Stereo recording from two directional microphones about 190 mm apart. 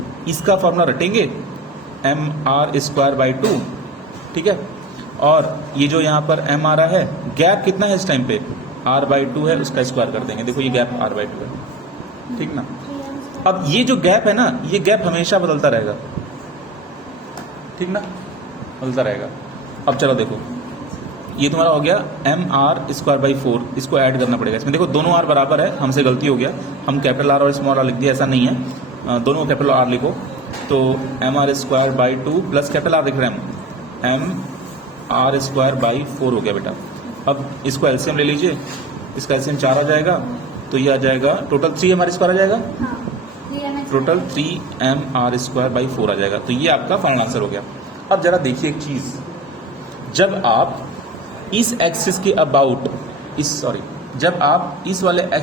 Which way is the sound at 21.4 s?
40° right (ahead or behind).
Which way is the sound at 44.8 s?
35° right (ahead or behind).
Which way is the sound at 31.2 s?
30° right (ahead or behind).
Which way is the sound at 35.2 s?
40° right (ahead or behind).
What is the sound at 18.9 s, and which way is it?
A man's voice, centre (ahead or behind).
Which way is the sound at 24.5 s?
35° right (ahead or behind).